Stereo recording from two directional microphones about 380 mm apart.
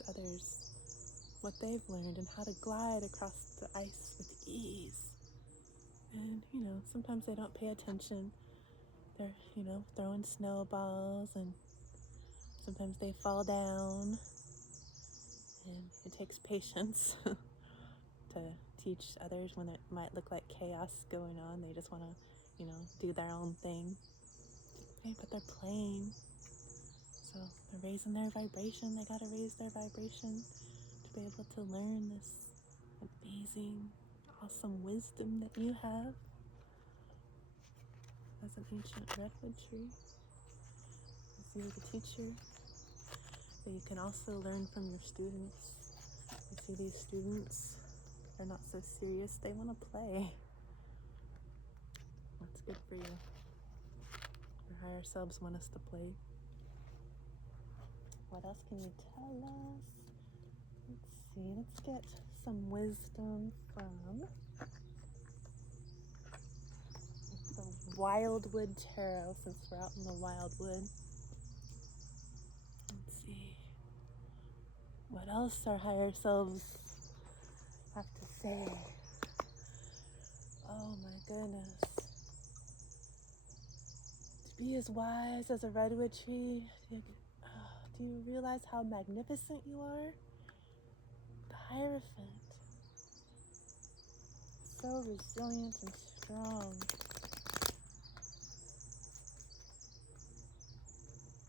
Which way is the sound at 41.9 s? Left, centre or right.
Centre.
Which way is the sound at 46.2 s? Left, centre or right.
Centre.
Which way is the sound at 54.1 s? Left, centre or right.
Centre.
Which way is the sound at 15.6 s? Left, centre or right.
Centre.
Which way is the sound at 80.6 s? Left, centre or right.
Centre.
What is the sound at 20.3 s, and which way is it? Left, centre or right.
Speech, centre.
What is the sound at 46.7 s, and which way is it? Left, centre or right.
Speech, centre.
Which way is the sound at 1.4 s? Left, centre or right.
Centre.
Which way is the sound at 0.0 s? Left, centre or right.
Centre.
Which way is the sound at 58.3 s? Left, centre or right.
Centre.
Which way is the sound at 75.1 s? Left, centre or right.
Centre.